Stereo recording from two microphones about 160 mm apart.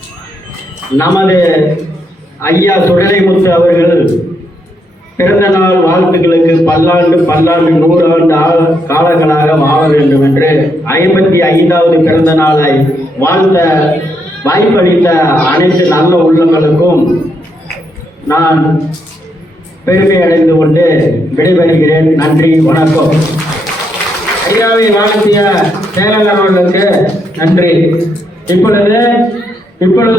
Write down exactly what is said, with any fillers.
நமது ஐயா சுடலைமுத்து அவர்கள் பிறந்த நாள் வாழ்த்துக்களுக்கு பல்லாண்டு பல்லாண்டு நூறு ஆண்டு காலங்களாக வாழ வேண்டும் என்று ஐம்பத்தி ஐந்தாவது பிறந்த நாளை வாழ்த்த வாய்ப்பளித்த அனைத்து நல்ல உள்ளங்களுக்கும் நான் பெருமை அடைந்து கொண்டு விடைபெறுகிறேன். நன்றி, வணக்கம். ஐயாவை வாழ்த்திய செயலாளர்களுக்கு நன்றி. இப்பொழுது இப்பொழுது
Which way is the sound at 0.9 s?
20° left (ahead or behind).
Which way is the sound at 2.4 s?
20° left (ahead or behind).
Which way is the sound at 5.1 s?
15° left (ahead or behind).